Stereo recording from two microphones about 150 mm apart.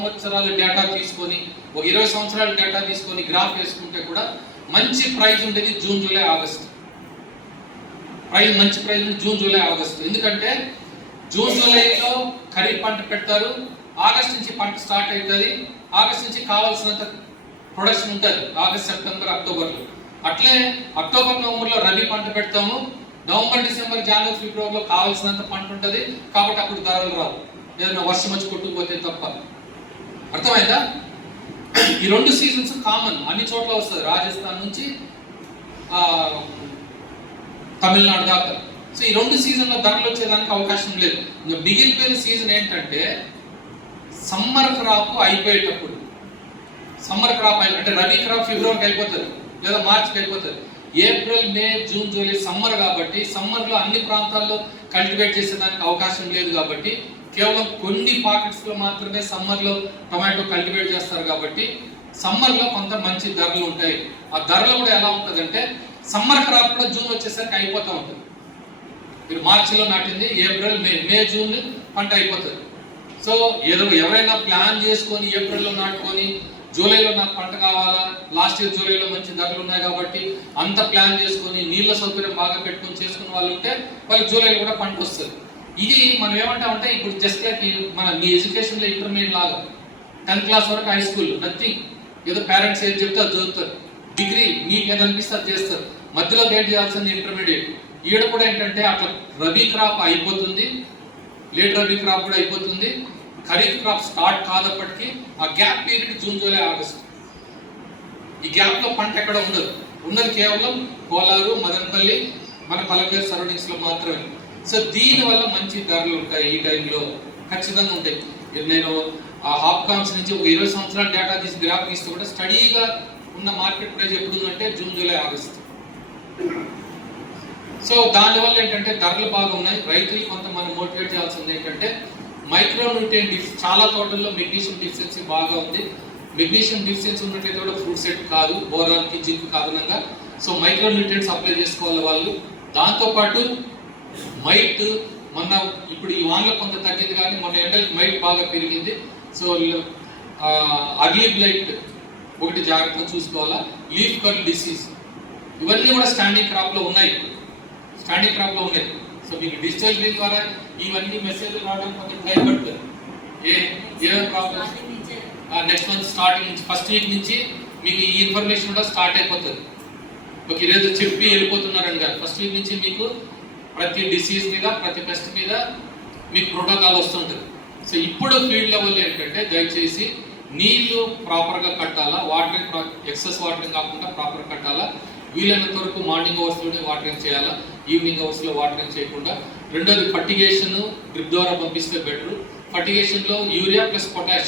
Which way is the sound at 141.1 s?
20° right (ahead or behind).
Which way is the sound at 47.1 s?
20° right (ahead or behind).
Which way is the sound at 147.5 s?
15° right (ahead or behind).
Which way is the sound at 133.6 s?
20° right (ahead or behind).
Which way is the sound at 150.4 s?
20° right (ahead or behind).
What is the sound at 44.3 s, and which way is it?
A man's voice, 20° right (ahead or behind).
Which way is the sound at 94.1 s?
20° right (ahead or behind).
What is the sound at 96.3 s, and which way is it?
A man's voice, 20° right (ahead or behind).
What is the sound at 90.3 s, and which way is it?
A man's voice, 20° right (ahead or behind).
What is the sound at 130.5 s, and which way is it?
A man's voice, 20° right (ahead or behind).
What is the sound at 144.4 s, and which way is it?
A man's voice, 20° right (ahead or behind).